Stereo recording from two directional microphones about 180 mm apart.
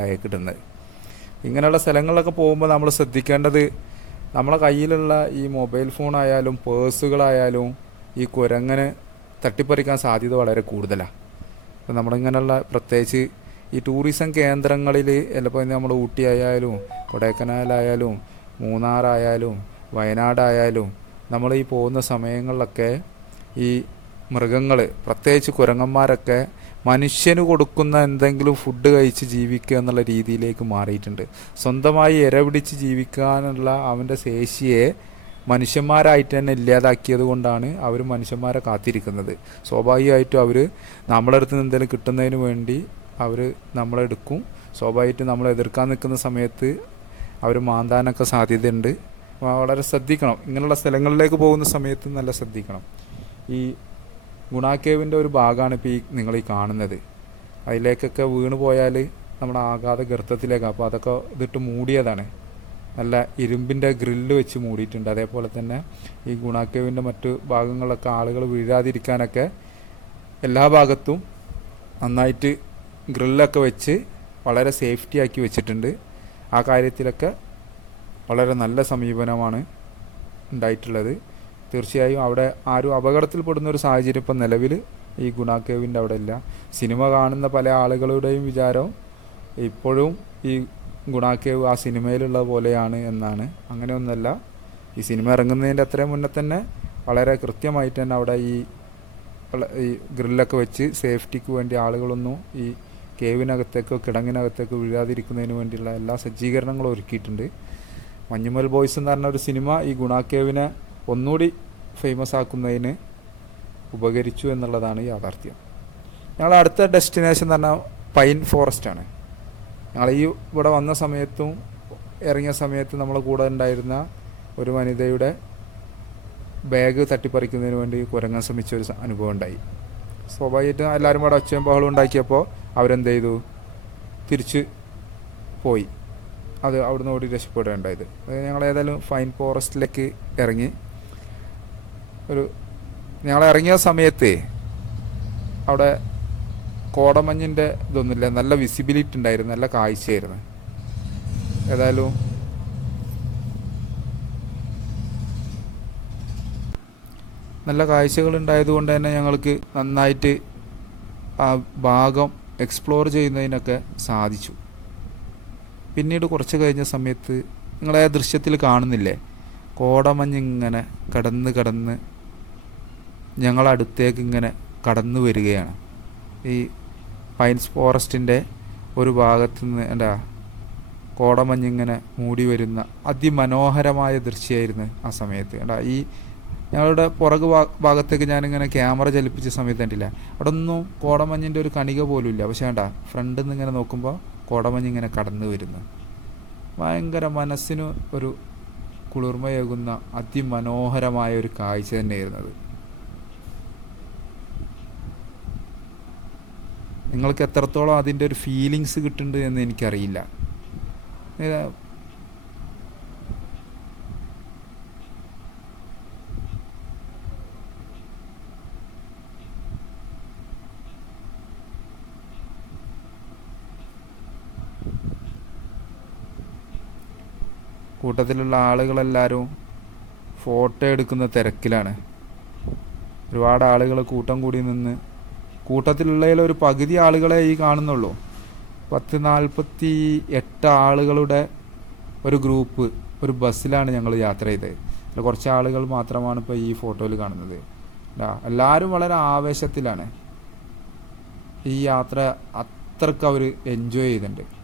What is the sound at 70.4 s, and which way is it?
A man's voice, 50° right (ahead or behind).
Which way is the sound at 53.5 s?
35° right (ahead or behind).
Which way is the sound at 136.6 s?
50° right (ahead or behind).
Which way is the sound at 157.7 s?
50° right (ahead or behind).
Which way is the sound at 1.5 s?
50° right (ahead or behind).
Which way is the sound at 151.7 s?
50° right (ahead or behind).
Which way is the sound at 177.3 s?
50° right (ahead or behind).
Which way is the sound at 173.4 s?
50° right (ahead or behind).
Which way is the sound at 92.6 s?
50° right (ahead or behind).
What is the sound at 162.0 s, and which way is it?
Speech, 40° right (ahead or behind).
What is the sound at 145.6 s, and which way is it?
A man's voice, 45° right (ahead or behind).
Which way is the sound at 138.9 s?
45° right (ahead or behind).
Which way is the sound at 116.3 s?
45° right (ahead or behind).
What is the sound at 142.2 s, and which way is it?
A man's voice, 40° right (ahead or behind).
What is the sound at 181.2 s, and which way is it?
A man's voice, 50° right (ahead or behind).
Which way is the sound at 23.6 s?
50° right (ahead or behind).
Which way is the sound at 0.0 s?
55° right (ahead or behind).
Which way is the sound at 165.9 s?
45° right (ahead or behind).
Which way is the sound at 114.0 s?
45° right (ahead or behind).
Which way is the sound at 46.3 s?
55° right (ahead or behind).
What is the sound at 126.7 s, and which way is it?
Speech, 50° right (ahead or behind).